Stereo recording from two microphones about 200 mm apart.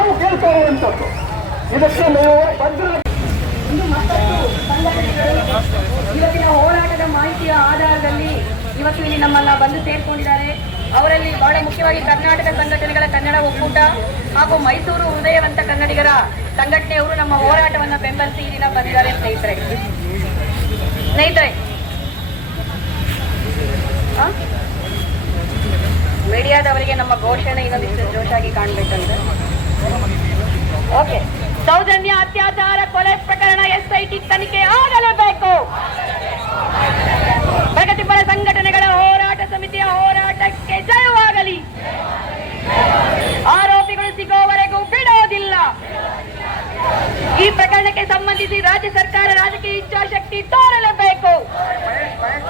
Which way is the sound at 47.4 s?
40° left (ahead or behind).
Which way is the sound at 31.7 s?
35° left (ahead or behind).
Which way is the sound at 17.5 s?
50° left (ahead or behind).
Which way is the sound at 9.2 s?
50° left (ahead or behind).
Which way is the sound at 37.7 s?
35° left (ahead or behind).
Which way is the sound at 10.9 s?
55° left (ahead or behind).